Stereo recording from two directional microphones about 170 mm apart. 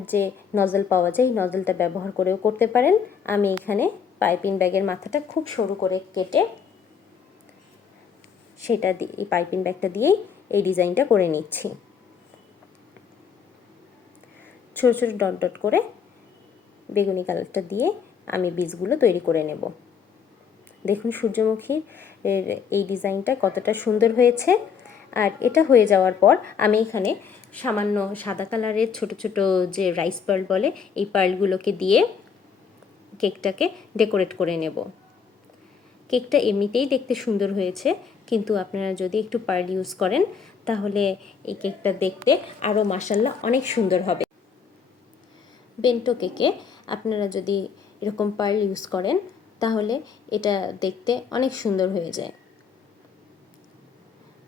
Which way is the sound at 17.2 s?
15° left (ahead or behind).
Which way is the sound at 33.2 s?
5° left (ahead or behind).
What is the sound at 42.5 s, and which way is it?
Speech, 40° left (ahead or behind).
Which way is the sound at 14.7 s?
10° left (ahead or behind).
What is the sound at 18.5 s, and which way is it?
A woman's voice, 15° left (ahead or behind).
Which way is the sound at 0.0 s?
10° left (ahead or behind).